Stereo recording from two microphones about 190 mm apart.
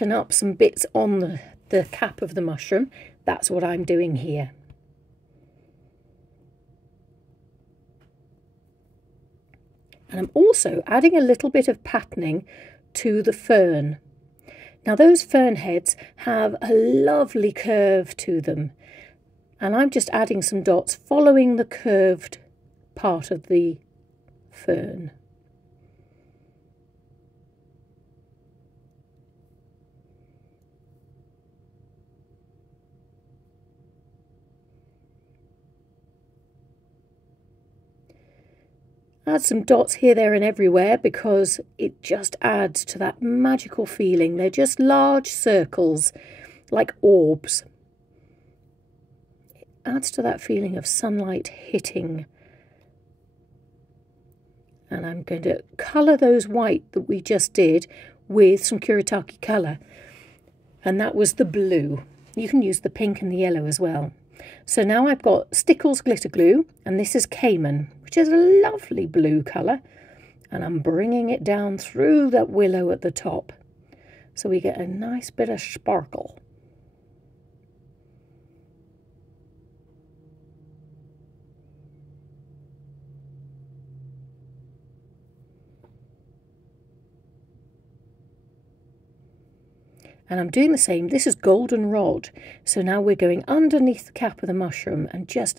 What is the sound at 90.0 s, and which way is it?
A woman's voice, 5° right (ahead or behind).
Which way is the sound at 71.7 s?
5° right (ahead or behind).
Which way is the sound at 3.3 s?
Centre (ahead or behind).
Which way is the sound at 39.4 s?
5° right (ahead or behind).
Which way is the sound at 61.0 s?
Centre (ahead or behind).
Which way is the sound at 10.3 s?
5° right (ahead or behind).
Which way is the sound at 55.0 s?
10° right (ahead or behind).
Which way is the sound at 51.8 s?
20° right (ahead or behind).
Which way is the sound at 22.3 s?
5° right (ahead or behind).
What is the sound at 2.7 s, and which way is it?
A woman's voice, 15° right (ahead or behind).